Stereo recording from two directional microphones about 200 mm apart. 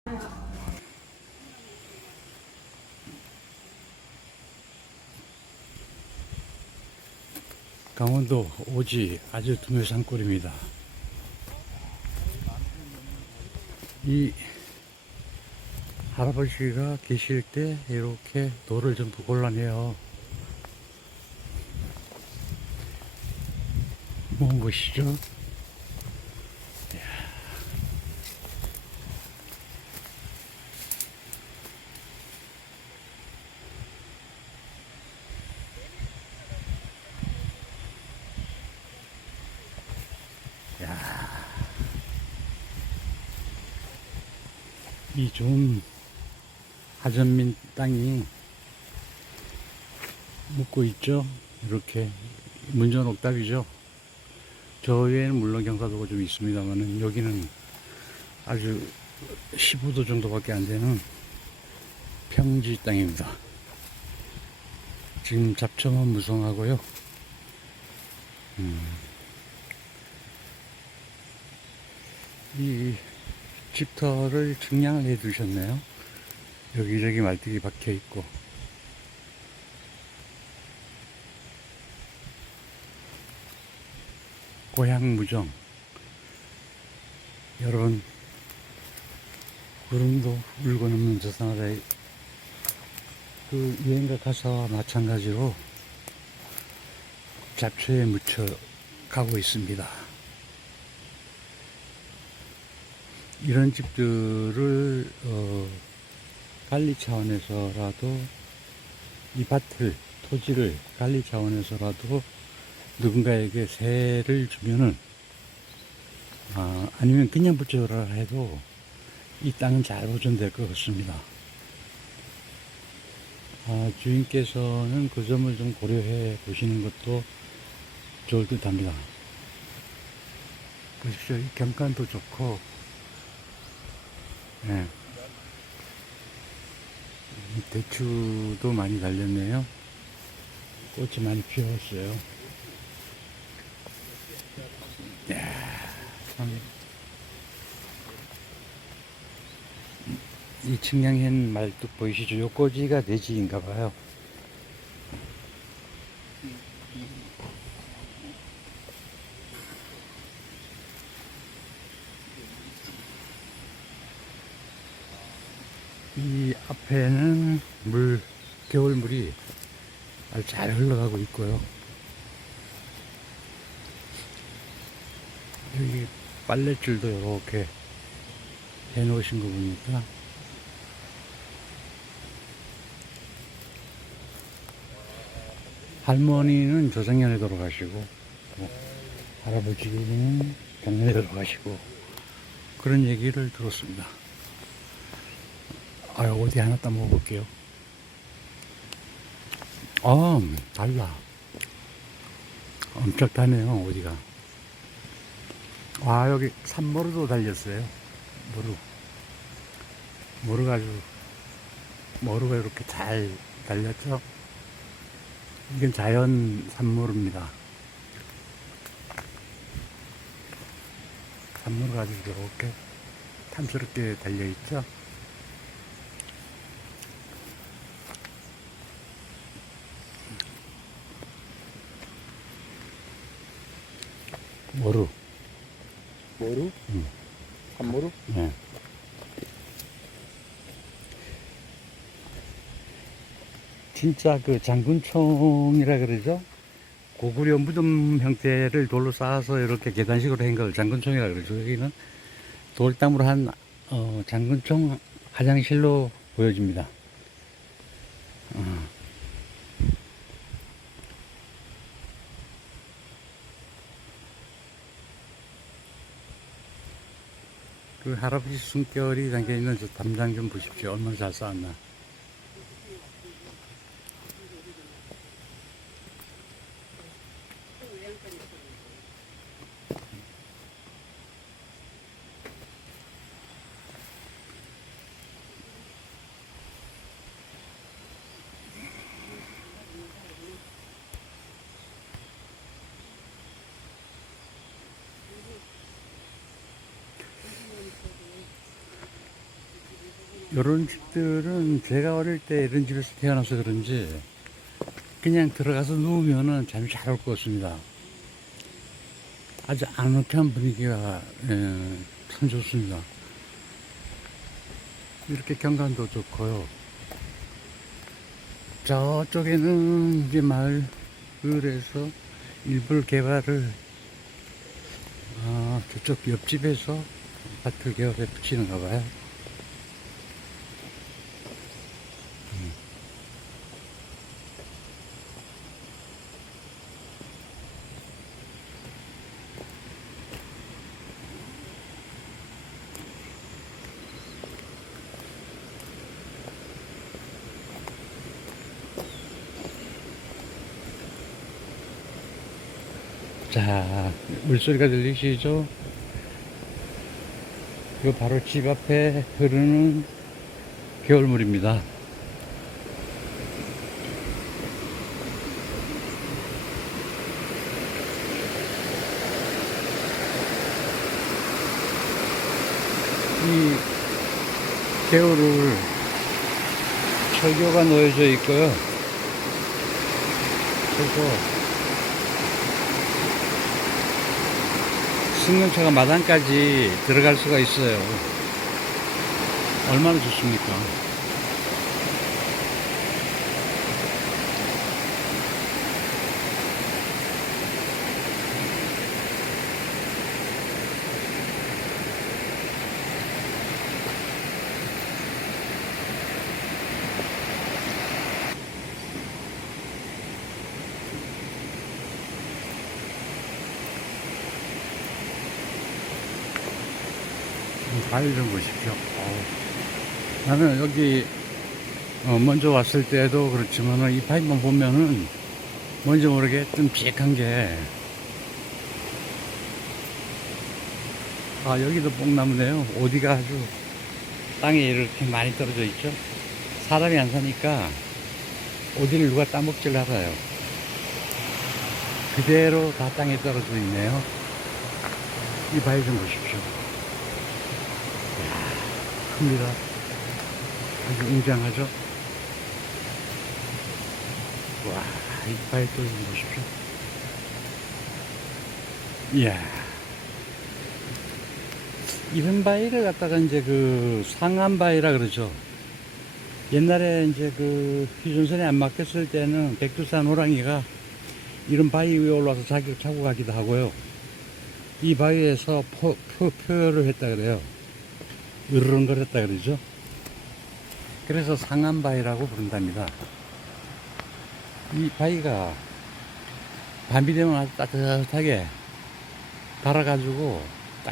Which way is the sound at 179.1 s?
25° right (ahead or behind).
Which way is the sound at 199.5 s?
25° right (ahead or behind).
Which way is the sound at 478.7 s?
35° right (ahead or behind).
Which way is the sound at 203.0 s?
10° right (ahead or behind).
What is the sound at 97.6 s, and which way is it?
Speech, 25° right (ahead or behind).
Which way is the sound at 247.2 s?
5° left (ahead or behind).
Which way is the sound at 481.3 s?
20° right (ahead or behind).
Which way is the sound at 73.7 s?
20° right (ahead or behind).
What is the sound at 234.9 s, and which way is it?
Speech, 20° right (ahead or behind).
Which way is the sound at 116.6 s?
25° right (ahead or behind).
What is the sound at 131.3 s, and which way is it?
Speech, centre (ahead or behind).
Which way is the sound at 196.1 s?
15° right (ahead or behind).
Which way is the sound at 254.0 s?
10° left (ahead or behind).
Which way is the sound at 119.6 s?
30° right (ahead or behind).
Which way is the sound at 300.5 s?
Centre (ahead or behind).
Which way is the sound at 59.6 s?
30° right (ahead or behind).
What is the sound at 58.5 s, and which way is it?
Speech, 10° right (ahead or behind).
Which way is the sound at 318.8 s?
15° right (ahead or behind).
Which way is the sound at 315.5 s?
15° right (ahead or behind).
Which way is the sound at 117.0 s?
25° right (ahead or behind).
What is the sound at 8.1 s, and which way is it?
Speech, 35° right (ahead or behind).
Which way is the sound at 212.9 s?
10° right (ahead or behind).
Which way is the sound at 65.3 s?
25° right (ahead or behind).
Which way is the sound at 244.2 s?
20° left (ahead or behind).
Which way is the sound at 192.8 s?
20° right (ahead or behind).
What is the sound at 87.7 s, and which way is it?
Speech, 5° right (ahead or behind).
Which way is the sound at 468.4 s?
30° right (ahead or behind).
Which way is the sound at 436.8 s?
10° right (ahead or behind).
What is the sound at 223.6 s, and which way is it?
Speech, 5° right (ahead or behind).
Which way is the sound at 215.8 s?
10° right (ahead or behind).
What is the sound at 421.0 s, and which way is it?
Speech, 20° right (ahead or behind).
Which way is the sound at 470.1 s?
35° right (ahead or behind).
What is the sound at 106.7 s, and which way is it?
Speech, 30° right (ahead or behind).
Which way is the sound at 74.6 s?
15° right (ahead or behind).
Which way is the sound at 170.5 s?
20° right (ahead or behind).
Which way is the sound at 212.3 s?
5° left (ahead or behind).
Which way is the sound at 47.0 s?
20° right (ahead or behind).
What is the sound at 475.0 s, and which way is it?
Speech, 45° right (ahead or behind).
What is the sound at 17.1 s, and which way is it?
Speech, 20° right (ahead or behind).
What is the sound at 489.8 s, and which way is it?
Speech, 20° right (ahead or behind).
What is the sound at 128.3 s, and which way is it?
Speech, 40° right (ahead or behind).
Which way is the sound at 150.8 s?
15° right (ahead or behind).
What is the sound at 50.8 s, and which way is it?
Speech, 30° right (ahead or behind).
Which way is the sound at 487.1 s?
15° right (ahead or behind).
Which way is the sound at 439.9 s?
20° right (ahead or behind).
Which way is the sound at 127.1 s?
35° right (ahead or behind).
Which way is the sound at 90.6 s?
15° right (ahead or behind).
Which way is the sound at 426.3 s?
20° right (ahead or behind).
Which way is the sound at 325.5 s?
10° right (ahead or behind).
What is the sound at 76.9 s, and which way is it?
Speech, 10° right (ahead or behind).